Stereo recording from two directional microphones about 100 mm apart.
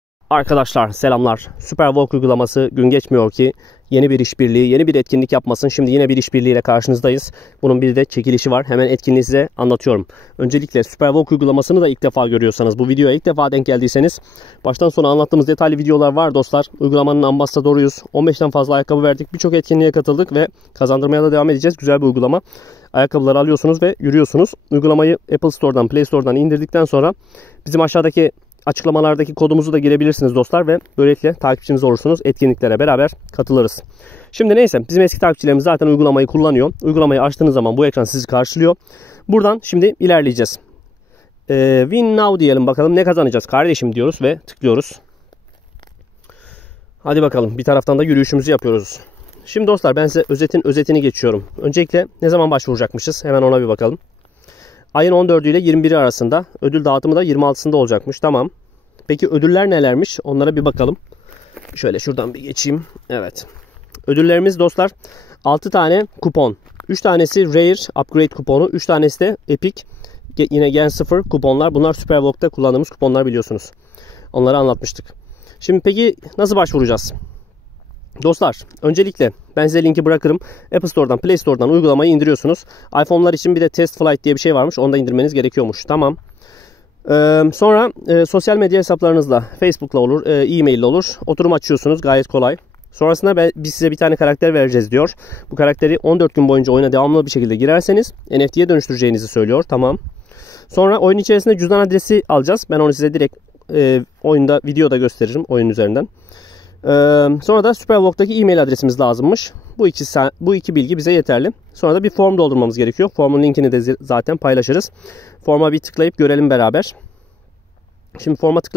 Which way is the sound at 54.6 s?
30° left (ahead or behind).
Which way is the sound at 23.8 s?
25° left (ahead or behind).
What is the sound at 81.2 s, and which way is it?
Speech, 35° left (ahead or behind).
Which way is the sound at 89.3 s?
25° left (ahead or behind).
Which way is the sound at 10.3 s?
30° left (ahead or behind).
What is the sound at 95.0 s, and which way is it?
Speech, 20° left (ahead or behind).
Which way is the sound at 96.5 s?
45° left (ahead or behind).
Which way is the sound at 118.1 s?
30° left (ahead or behind).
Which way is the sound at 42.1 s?
40° left (ahead or behind).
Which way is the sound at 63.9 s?
25° left (ahead or behind).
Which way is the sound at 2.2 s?
25° left (ahead or behind).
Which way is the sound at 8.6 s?
40° left (ahead or behind).